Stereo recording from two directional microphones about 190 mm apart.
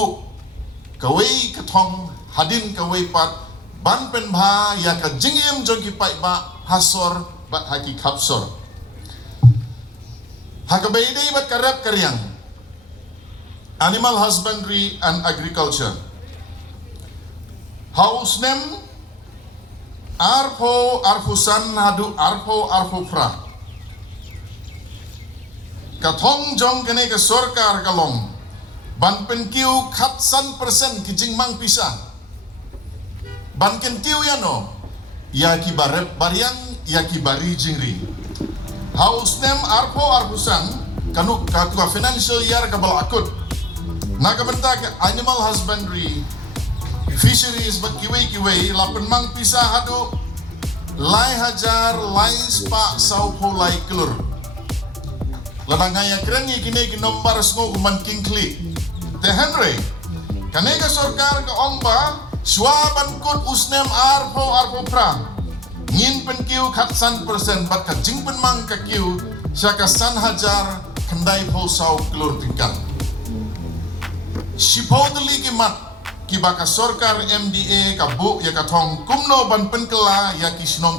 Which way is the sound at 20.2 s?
20° left (ahead or behind).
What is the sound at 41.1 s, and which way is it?
A woman's voice, 20° left (ahead or behind).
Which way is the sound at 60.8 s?
20° left (ahead or behind).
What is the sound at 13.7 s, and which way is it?
A man's voice, 20° left (ahead or behind).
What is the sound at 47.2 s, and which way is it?
Speech, 20° left (ahead or behind).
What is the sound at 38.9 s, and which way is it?
Speech, 20° left (ahead or behind).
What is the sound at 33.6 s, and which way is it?
Speech, 20° left (ahead or behind).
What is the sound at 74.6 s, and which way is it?
Music, 20° left (ahead or behind).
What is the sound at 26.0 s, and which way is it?
Speech, 20° left (ahead or behind).